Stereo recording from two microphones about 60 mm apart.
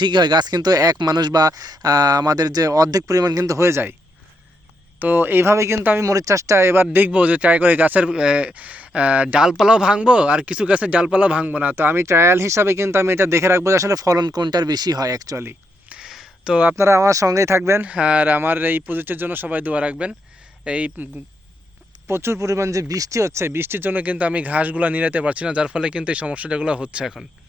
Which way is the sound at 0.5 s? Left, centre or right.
Right.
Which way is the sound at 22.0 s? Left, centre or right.
Right.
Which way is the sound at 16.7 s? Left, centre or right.
Right.